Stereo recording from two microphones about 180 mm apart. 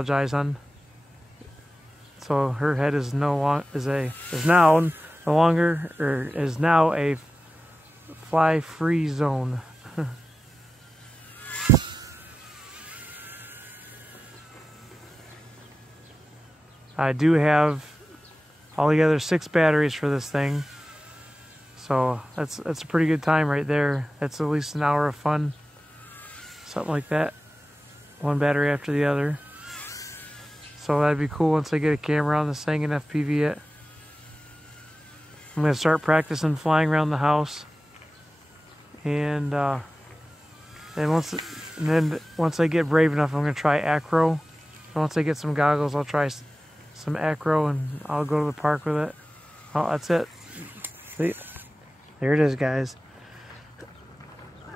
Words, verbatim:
apologize on. So her head is no is a is now no longer or is now a fly free zone. I do have altogether six batteries for this thing, so that's that's a pretty good time right there. That's at least an hour of fun, something like that. One battery after the other. So that'd be cool once I get a camera on this thing and F P V it. I'm gonna start practicing flying around the house, and uh, and once and then once I get brave enough, I'm gonna try acro. And once I get some goggles, I'll try some acro, and I'll go to the park with it. Oh, that's it. See, there it is, guys.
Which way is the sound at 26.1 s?
10° left (ahead or behind).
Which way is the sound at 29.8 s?
15° left (ahead or behind).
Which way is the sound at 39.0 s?
5° right (ahead or behind).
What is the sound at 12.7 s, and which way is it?
Music, 5° right (ahead or behind).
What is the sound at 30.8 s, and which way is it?
Speech, 5° right (ahead or behind).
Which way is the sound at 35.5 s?
Centre (ahead or behind).